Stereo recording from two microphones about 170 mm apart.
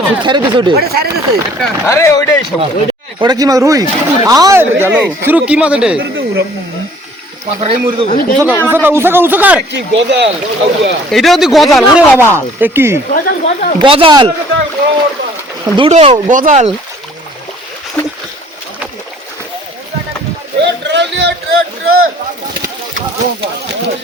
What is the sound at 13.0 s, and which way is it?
Speech, 55° left (ahead or behind).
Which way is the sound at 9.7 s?
90° right.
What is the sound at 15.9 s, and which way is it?
Speech, 40° right (ahead or behind).